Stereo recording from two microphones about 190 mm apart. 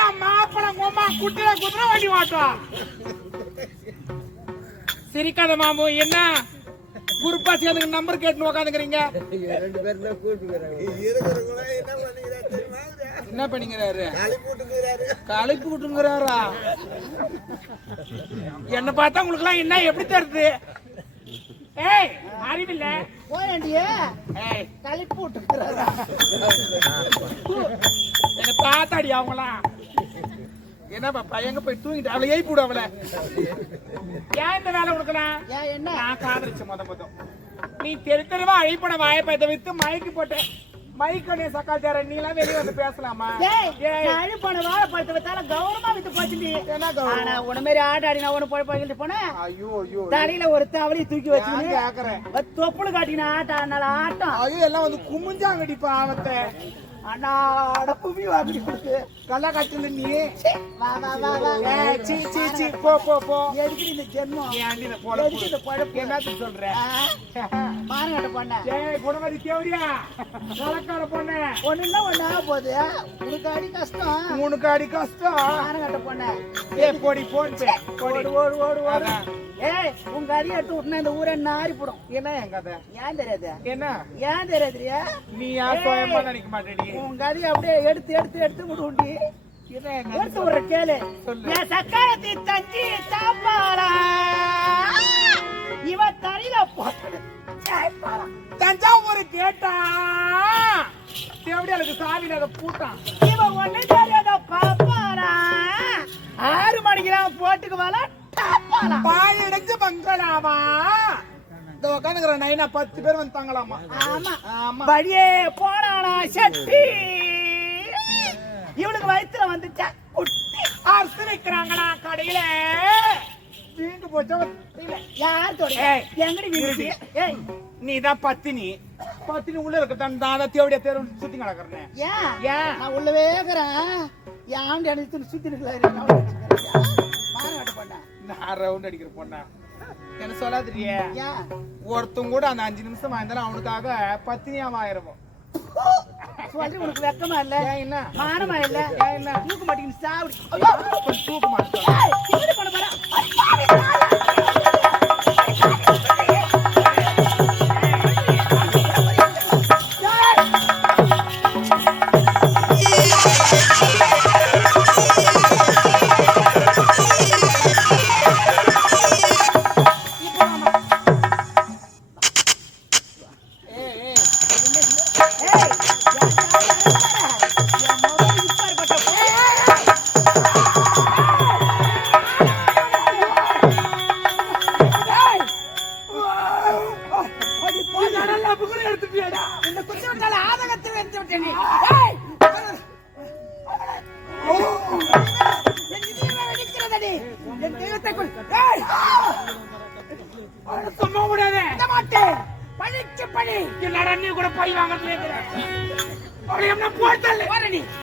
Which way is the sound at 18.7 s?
5° left (ahead or behind).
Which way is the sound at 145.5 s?
20° left (ahead or behind).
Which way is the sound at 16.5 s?
50° right (ahead or behind).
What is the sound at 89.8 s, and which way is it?
Speech, 10° right (ahead or behind).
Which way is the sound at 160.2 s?
10° right (ahead or behind).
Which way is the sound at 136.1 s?
Centre (ahead or behind).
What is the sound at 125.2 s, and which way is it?
Speech, 20° left (ahead or behind).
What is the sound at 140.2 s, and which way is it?
A man's voice, centre (ahead or behind).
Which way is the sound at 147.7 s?
5° right (ahead or behind).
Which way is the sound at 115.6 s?
10° left (ahead or behind).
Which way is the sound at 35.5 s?
20° left (ahead or behind).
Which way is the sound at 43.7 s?
10° left (ahead or behind).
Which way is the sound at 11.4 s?
55° right (ahead or behind).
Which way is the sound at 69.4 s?
Centre (ahead or behind).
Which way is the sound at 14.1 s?
60° right (ahead or behind).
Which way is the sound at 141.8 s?
Centre (ahead or behind).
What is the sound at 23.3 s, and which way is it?
Speech, 20° left (ahead or behind).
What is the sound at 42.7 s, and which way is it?
Speech, 15° left (ahead or behind).